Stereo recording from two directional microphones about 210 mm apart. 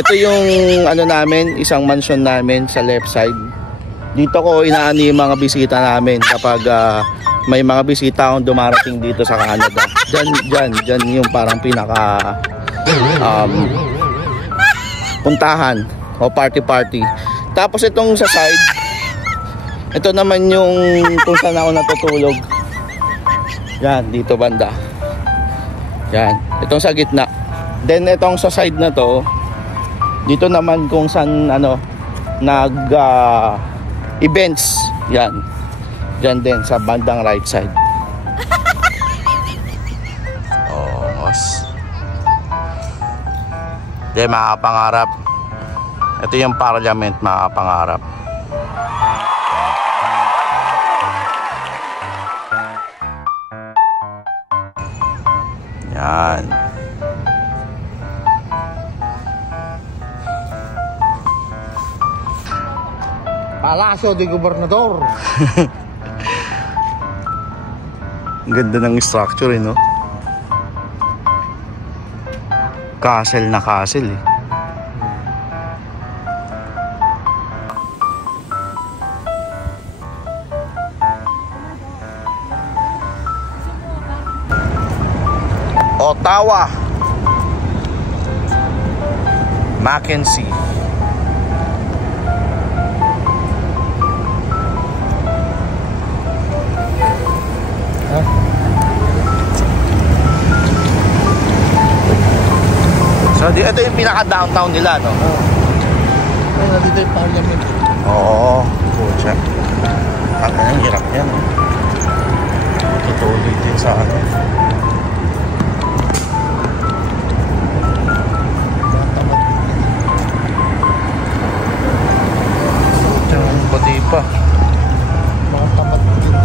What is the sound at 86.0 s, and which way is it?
Speech, 5° right (ahead or behind).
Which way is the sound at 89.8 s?
10° right (ahead or behind).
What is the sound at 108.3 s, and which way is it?
Speech, 15° right (ahead or behind).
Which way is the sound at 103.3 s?
10° right (ahead or behind).